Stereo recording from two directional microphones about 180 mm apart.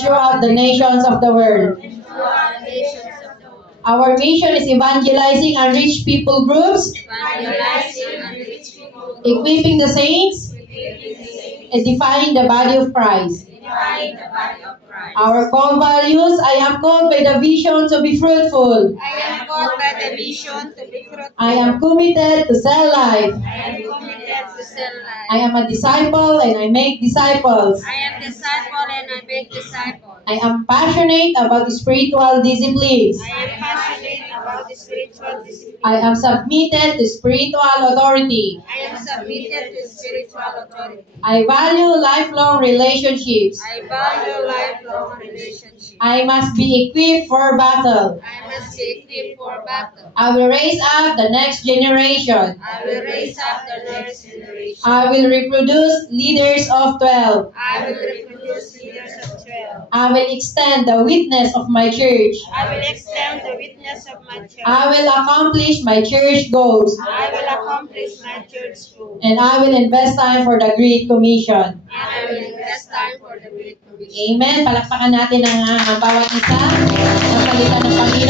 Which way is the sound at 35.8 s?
30° right (ahead or behind).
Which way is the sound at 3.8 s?
30° right (ahead or behind).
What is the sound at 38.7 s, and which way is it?
Speech, 5° right (ahead or behind).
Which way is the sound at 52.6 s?
5° right (ahead or behind).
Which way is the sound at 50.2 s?
30° right (ahead or behind).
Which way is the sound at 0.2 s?
25° right (ahead or behind).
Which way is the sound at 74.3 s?
30° right (ahead or behind).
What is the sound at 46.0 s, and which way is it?
A woman's voice, 30° right (ahead or behind).